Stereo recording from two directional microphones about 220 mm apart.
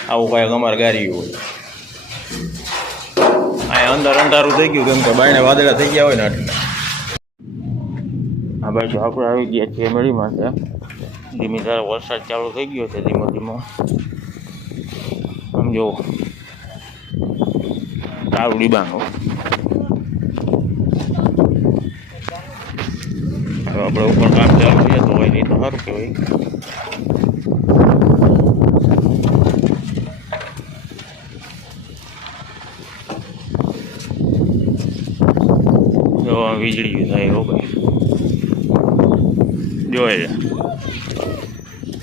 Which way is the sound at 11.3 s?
5° right (ahead or behind).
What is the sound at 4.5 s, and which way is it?
Speech, 10° right (ahead or behind).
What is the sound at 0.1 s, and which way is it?
Speech, 5° left (ahead or behind).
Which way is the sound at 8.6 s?
10° right (ahead or behind).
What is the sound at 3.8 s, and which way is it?
Speech, 5° left (ahead or behind).